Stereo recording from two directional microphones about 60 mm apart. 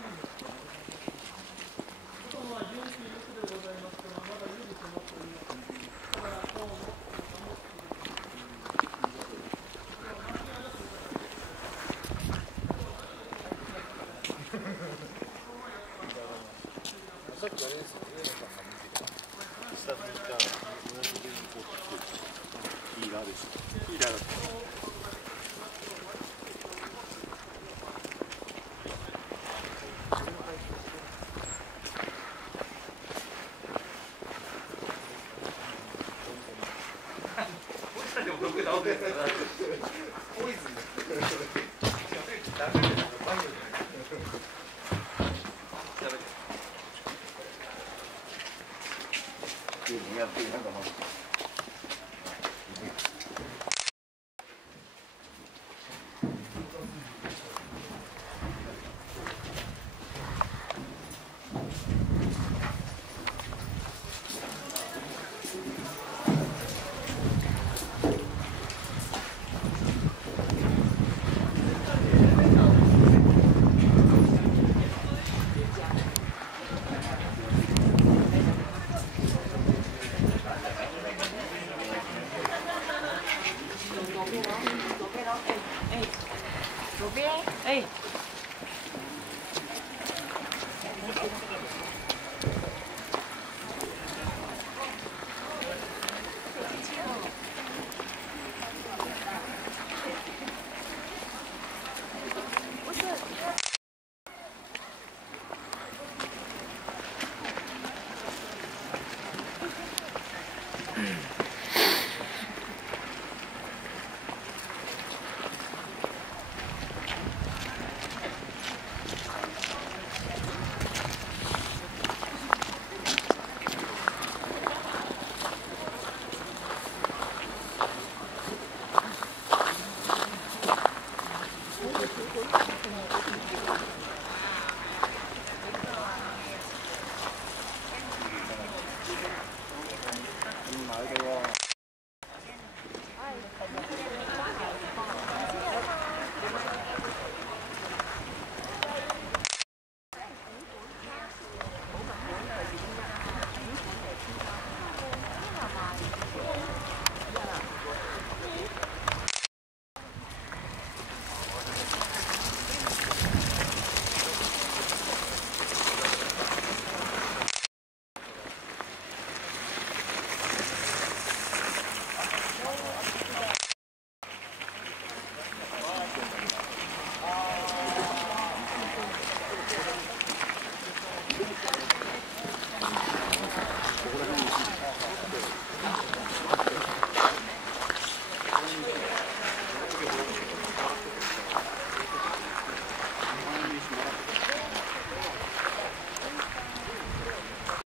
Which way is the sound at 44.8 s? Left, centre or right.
Centre.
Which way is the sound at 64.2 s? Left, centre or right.
Left.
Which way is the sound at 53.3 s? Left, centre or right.
Centre.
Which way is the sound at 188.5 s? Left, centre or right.
Left.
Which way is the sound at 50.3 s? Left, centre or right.
Right.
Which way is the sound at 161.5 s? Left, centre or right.
Left.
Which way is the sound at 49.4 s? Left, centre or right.
Right.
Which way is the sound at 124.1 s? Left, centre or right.
Left.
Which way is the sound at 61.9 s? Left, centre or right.
Centre.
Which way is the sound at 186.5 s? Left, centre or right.
Left.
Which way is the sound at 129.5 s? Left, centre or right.
Left.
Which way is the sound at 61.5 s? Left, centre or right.
Right.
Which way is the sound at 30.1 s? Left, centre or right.
Centre.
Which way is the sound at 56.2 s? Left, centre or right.
Right.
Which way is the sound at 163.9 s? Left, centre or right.
Left.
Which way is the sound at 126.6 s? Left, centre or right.
Left.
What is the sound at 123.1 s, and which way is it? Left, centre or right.
Walk, centre.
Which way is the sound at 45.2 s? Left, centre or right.
Right.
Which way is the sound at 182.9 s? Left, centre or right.
Left.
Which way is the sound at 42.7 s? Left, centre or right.
Right.